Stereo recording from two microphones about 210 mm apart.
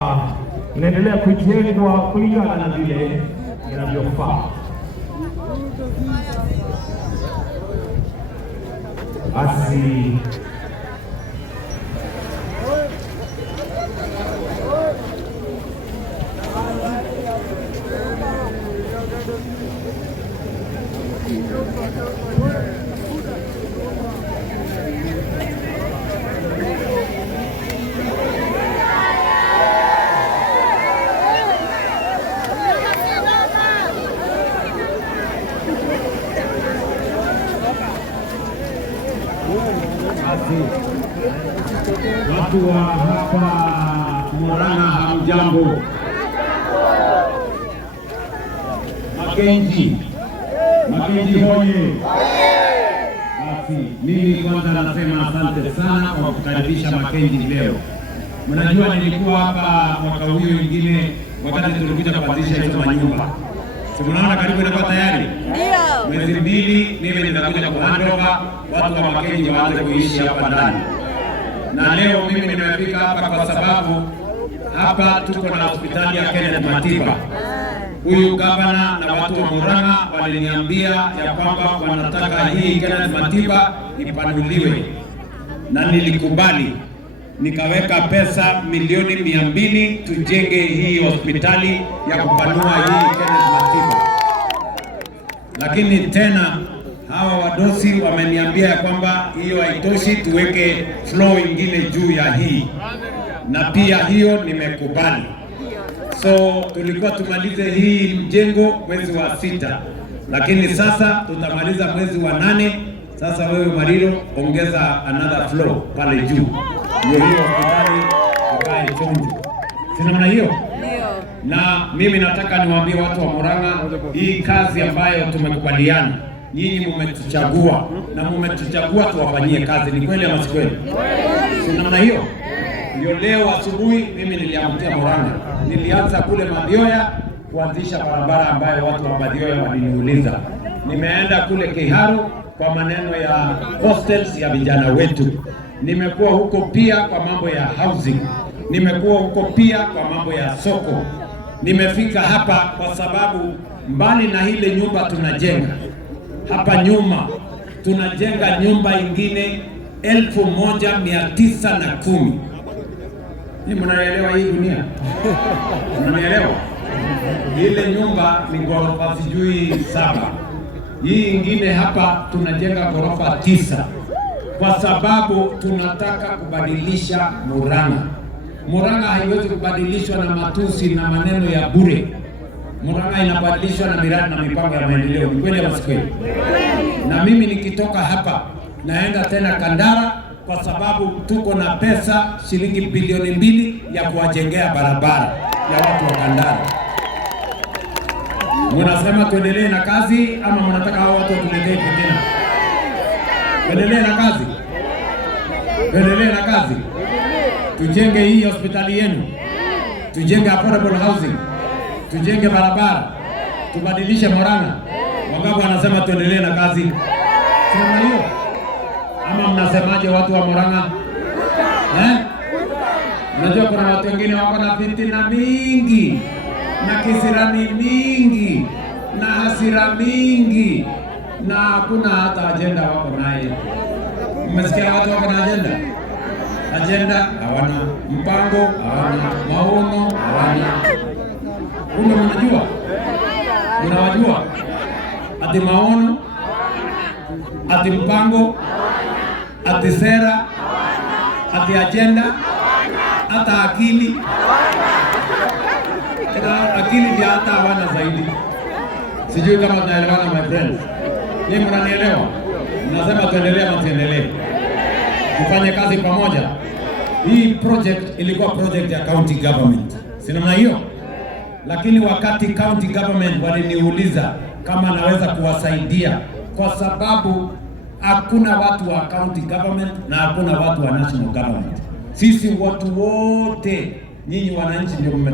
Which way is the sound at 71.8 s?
55° left (ahead or behind).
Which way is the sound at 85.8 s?
50° left (ahead or behind).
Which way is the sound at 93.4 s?
25° left (ahead or behind).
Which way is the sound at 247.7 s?
55° left (ahead or behind).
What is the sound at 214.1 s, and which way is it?
A man's voice, 55° left (ahead or behind).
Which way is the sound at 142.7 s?
55° left (ahead or behind).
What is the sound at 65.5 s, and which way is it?
Speech, 25° left (ahead or behind).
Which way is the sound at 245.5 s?
55° left (ahead or behind).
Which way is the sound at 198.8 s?
55° left (ahead or behind).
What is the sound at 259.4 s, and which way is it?
Speech, 55° left (ahead or behind).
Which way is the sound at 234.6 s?
55° left (ahead or behind).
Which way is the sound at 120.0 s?
55° left (ahead or behind).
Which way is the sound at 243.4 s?
50° left (ahead or behind).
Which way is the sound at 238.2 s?
55° left (ahead or behind).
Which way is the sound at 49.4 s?
50° left (ahead or behind).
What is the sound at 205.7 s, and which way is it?
A man's voice, 40° left (ahead or behind).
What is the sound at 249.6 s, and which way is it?
Speech, 55° left (ahead or behind).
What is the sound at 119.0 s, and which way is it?
Speech, 40° left (ahead or behind).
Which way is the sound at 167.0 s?
40° left (ahead or behind).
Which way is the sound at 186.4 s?
45° left (ahead or behind).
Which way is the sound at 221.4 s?
50° left (ahead or behind).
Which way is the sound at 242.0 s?
55° left (ahead or behind).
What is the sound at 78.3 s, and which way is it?
A man's voice, 55° left (ahead or behind).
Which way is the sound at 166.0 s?
55° left (ahead or behind).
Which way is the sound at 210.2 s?
55° left (ahead or behind).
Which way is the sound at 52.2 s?
35° left (ahead or behind).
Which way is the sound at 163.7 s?
55° left (ahead or behind).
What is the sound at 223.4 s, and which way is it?
A man's voice, 55° left (ahead or behind).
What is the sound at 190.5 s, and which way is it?
A man's voice, 55° left (ahead or behind).